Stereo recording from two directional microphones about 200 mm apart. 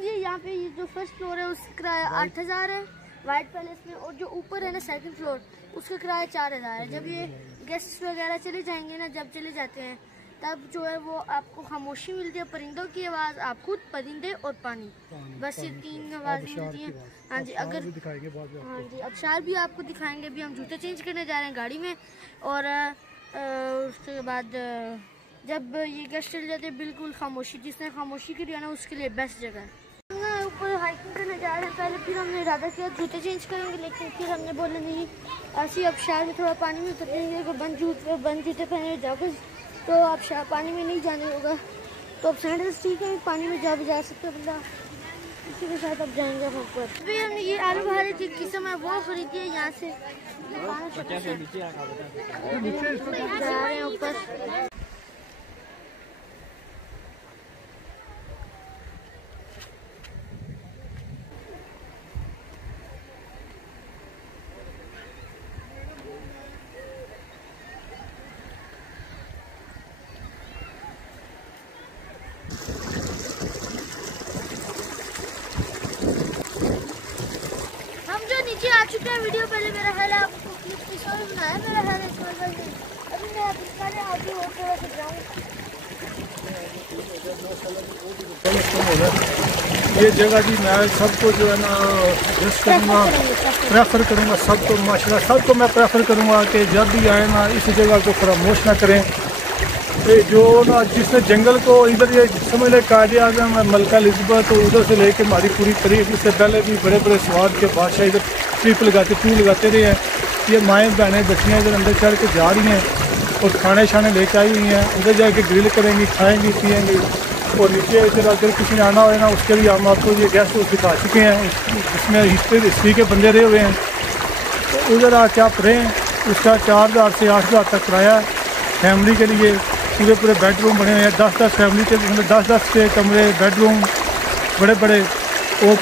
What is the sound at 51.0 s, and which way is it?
Speech, 35° right (ahead or behind).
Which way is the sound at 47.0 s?
5° left (ahead or behind).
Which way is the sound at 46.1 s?
20° right (ahead or behind).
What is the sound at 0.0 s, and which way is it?
Speech, 5° left (ahead or behind).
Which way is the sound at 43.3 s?
15° left (ahead or behind).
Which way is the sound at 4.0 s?
15° left (ahead or behind).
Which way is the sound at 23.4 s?
5° right (ahead or behind).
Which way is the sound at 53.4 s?
5° left (ahead or behind).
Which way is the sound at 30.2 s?
Centre (ahead or behind).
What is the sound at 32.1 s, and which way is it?
Speech, 10° right (ahead or behind).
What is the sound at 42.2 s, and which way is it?
Speech, 5° left (ahead or behind).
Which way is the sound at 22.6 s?
5° right (ahead or behind).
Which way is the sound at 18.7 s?
20° right (ahead or behind).